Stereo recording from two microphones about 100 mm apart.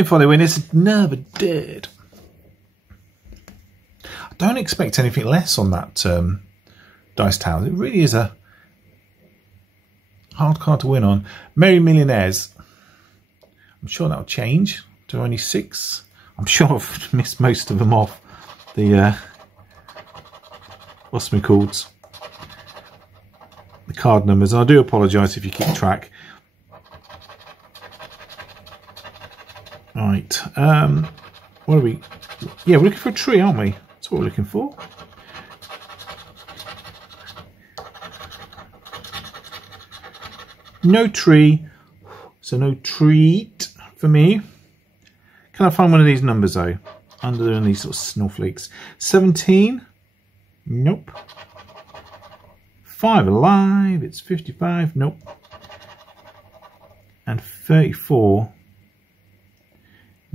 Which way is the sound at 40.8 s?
5° right (ahead or behind).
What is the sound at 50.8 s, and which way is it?
Speech, 10° left (ahead or behind).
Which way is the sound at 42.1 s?
10° left (ahead or behind).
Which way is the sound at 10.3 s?
10° right (ahead or behind).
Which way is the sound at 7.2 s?
25° right (ahead or behind).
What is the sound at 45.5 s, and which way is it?
Speech, 10° left (ahead or behind).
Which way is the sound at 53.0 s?
10° left (ahead or behind).